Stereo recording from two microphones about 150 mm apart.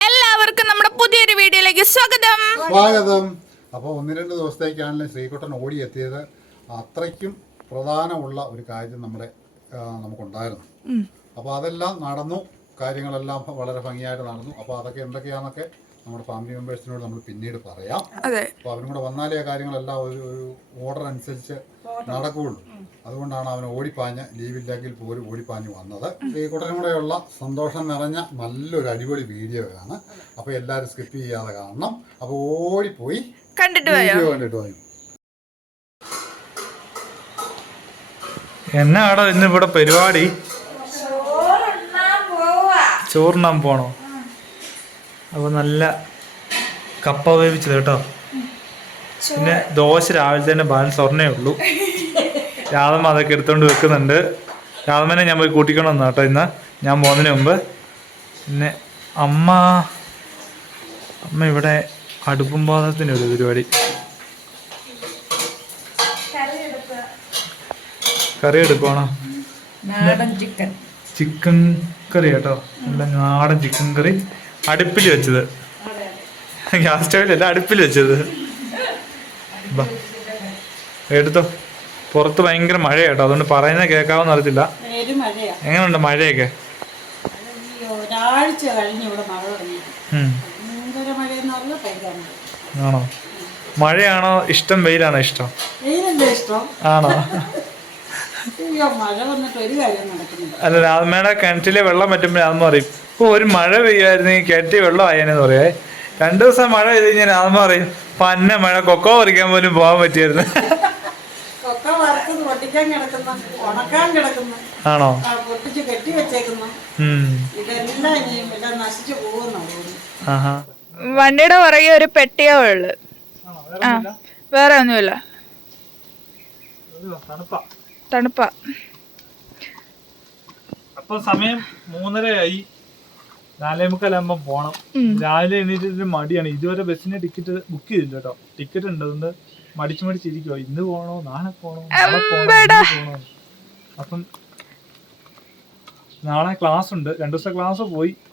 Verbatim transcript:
എല്ലാവർക്കും നമ്മുടെ പുതിയൊരു വീഡിയോയിലേക്ക് സ്വാഗതം സ്വാഗതം അപ്പോൾ ഒന്ന് രണ്ട് ദിവസത്തേക്കാണല്ലോ ശ്രീകുട്ടൻ ഓടി എത്തിയത്. അത്രയ്ക്കും പ്രധാനമുള്ള ഒരു കാര്യം നമ്മുടെ നമുക്കുണ്ടായിരുന്നു. അപ്പോൾ അതെല്ലാം നടന്നു, കാര്യങ്ങളെല്ലാം വളരെ ഭംഗിയായിട്ട് നടന്നു. അപ്പോൾ അതൊക്കെ എന്തൊക്കെയാണെന്നൊക്കെ നമ്മുടെ ഫാമിലി മെമ്പേഴ്സിനോട് നമ്മൾ പിന്നീട് പറയാം. അപ്പോൾ അവനും കൂടെ വന്നാലേ ആ കാര്യങ്ങളെല്ലാം ഒരു ഓർഡർ അനുസരിച്ച് നടക്കുകയുള്ളൂ. അതുകൊണ്ടാണ് അവൻ ഓടിപ്പാഞ്ഞ് ലീവില്ലെങ്കിൽ പോലും ഓടിപ്പാഞ്ഞ് വന്നത്. ശ്രീകുട്ടനും കൂടെയുള്ള സന്തോഷം നിറഞ്ഞ നല്ലൊരു അടിപൊളി വീഡിയോ ആണ്. അപ്പോൾ എല്ലാവരും സ്കിപ്പ് ചെയ്യാതെ കാണണം. അപ്പോൾ ഓടിപ്പോയി കണ്ടിട്ട് കണ്ടിട്ട് പോയി. എന്നാടോ ഇന്ന് ഇവിടെ പരിപാടി? ചോറിനാൻ പോണോ? അപ്പോൾ നല്ല കപ്പ വേവിച്ചത് കേട്ടോ. പിന്നെ ദോശ രാവിലെ തന്നെ ബാലൻസ് ഒരെണ്ണേ ഉള്ളൂ. രാധമ്മ അതൊക്കെ എടുത്തോണ്ട് വെക്കുന്നുണ്ട്. രാധമ്മനെ ഞാൻ പോയി കൂട്ടിക്കണം വന്നു കേട്ടോ ഇന്ന് ഞാൻ പോകുന്നതിന് മുമ്പ്. പിന്നെ അമ്മ അമ്മ ഇവിടെ അടുപ്പും പാത്രത്തിനൊരു പരിപാടി. കറി എടുക്കുവാണോ? ചിക്കൻ കറി കേട്ടോ, നല്ല നാടൻ ചിക്കൻ കറി. അടുപ്പിൽ വെച്ചത്, ഗ്യാസ് സ്റ്റൗവിലല്ല, അടുപ്പിൽ വെച്ചത്. എടുത്തോ. പുറത്ത് ഭയങ്കര മഴയാട്ടോ, അതുകൊണ്ട് പറയുന്നത് കേൾക്കാവെന്ന് അറിയത്തില്ല. എങ്ങനെയുണ്ട് മഴയൊക്കെ? ആണോ? മഴയാണോ ഇഷ്ടം, വെയിലാണോ ഇഷ്ടം? ആണോ? അല്ല, രാധമ്മയുടെ കിണറ്റിലെ വെള്ളം പറ്റുമ്പോഴേ അതെന്ന് പറയും, ഇപ്പൊ ഒരു മഴ പെയ്യുമായിരുന്നെങ്കിൽ കിണറ്റിൽ വെള്ളം ആയെന്ന് പറയേ. രണ്ടു ദിവസം മഴ പെയ്ത് കഴിഞ്ഞാൽ അതെന്ന് പറയും, പന്ന മഴ കൊക്കോ പറിക്കാൻ പോലും പോകാൻ പറ്റിയായിരുന്നു. ആണോ? വണ്ടിയുടെ പുറകെ ഒരു പെട്ടിയോ ഉള്ളു, വേറെ ഒന്നുമില്ല. തണുപ്പാ. അപ്പൊ സമയം മൂന്നരയായി, നാലേ മുക്കാലാകുമ്പോ പോണം. രാവിലെ എണീറ്റിട്ട് മടിയാണ്. ഇതുവരെ ബസ്സിന് ടിക്കറ്റ് ബുക്ക് ചെയ്തില്ല കേട്ടോ. ടിക്കറ്റ് ഉണ്ട്, അതുകൊണ്ട് മടിച്ചു മടിച്ചിരിക്കുവോ, ഇന്ന് പോണോ നാളെ പോണോ നാളെ പോണോ. അപ്പം നാളെ ക്ലാസ് ഉണ്ട്, രണ്ടു ദിവസത്തെ ക്ലാസ് പോയി.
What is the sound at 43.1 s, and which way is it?
Speech, 5° right (ahead or behind).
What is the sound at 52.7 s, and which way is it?
A man's voice, 5° left (ahead or behind).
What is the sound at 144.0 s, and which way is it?
Speech, centre (ahead or behind).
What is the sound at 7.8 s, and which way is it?
Speech, 5° left (ahead or behind).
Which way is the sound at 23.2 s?
35° left (ahead or behind).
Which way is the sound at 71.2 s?
5° right (ahead or behind).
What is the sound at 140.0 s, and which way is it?
Speech, 10° left (ahead or behind).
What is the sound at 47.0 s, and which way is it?
Speech, 5° right (ahead or behind).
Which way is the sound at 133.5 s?
10° left (ahead or behind).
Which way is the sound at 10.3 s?
10° left (ahead or behind).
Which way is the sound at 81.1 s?
5° right (ahead or behind).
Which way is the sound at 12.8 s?
30° left (ahead or behind).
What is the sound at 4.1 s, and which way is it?
Speech, 5° left (ahead or behind).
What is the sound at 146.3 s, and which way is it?
Speech, 5° left (ahead or behind).